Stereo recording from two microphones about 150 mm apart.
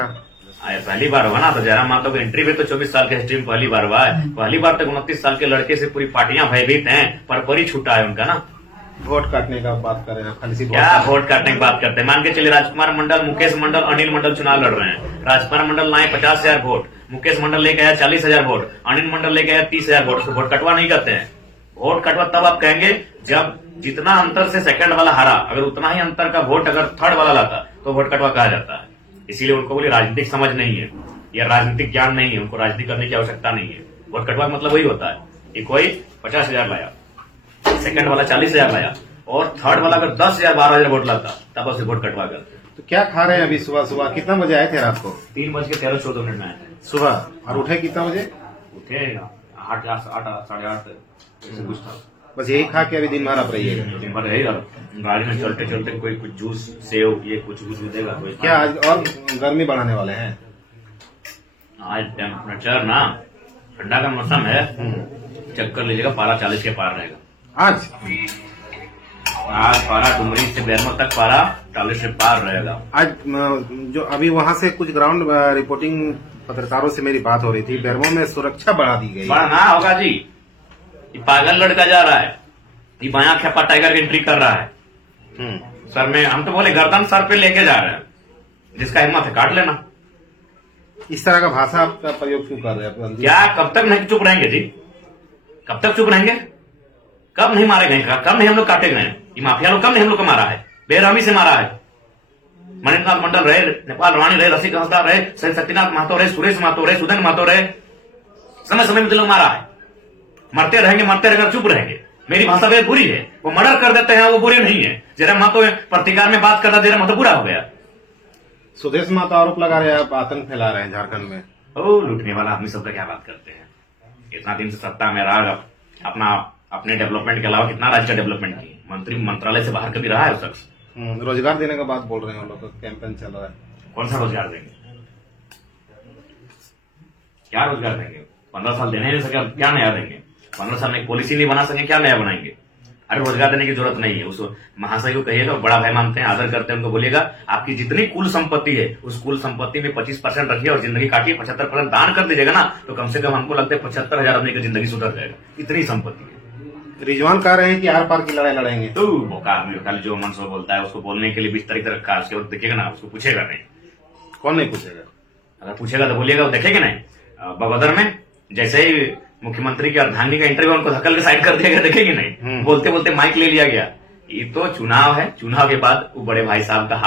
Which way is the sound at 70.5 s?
20° right (ahead or behind).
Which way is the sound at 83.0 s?
15° right (ahead or behind).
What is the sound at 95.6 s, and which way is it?
A man's voice, 15° right (ahead or behind).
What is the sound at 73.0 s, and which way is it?
A man's voice, 20° left (ahead or behind).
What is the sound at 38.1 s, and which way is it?
A man's voice, 15° right (ahead or behind).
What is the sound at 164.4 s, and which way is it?
A man's voice, 10° left (ahead or behind).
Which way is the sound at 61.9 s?
10° right (ahead or behind).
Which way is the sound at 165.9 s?
15° right (ahead or behind).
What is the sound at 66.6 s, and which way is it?
Speech, 15° right (ahead or behind).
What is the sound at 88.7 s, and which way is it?
A man's voice, 15° right (ahead or behind).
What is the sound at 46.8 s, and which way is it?
A man's voice, 15° left (ahead or behind).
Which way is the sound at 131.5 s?
Centre (ahead or behind).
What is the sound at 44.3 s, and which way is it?
A man's voice, centre (ahead or behind).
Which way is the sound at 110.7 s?
15° right (ahead or behind).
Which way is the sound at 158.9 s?
20° right (ahead or behind).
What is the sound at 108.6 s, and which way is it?
A man's voice, 15° right (ahead or behind).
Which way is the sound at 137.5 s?
20° right (ahead or behind).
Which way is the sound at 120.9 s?
15° left (ahead or behind).